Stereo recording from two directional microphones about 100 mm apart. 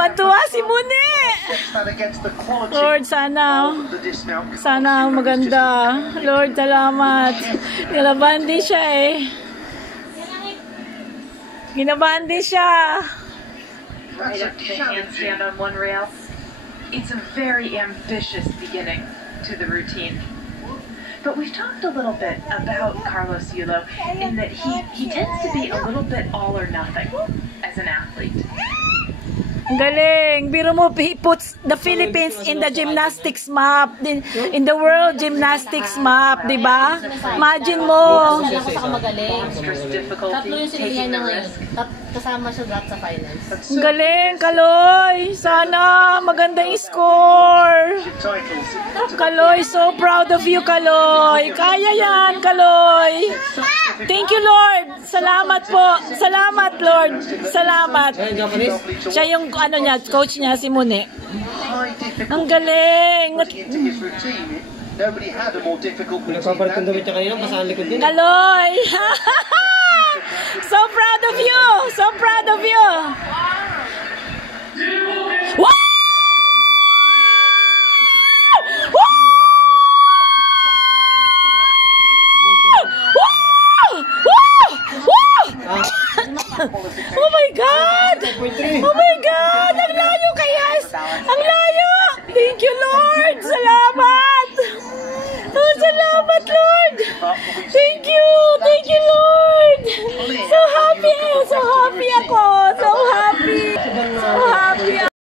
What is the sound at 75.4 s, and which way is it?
Music, 55° right (ahead or behind).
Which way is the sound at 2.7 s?
30° right (ahead or behind).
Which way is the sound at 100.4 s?
15° left (ahead or behind).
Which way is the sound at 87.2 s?
45° right (ahead or behind).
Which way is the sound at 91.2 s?
35° right (ahead or behind).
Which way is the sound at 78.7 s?
30° right (ahead or behind).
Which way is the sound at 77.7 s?
55° right (ahead or behind).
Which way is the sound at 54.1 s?
55° right (ahead or behind).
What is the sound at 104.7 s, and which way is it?
Chatter, 60° left (ahead or behind).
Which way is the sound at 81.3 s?
50° right (ahead or behind).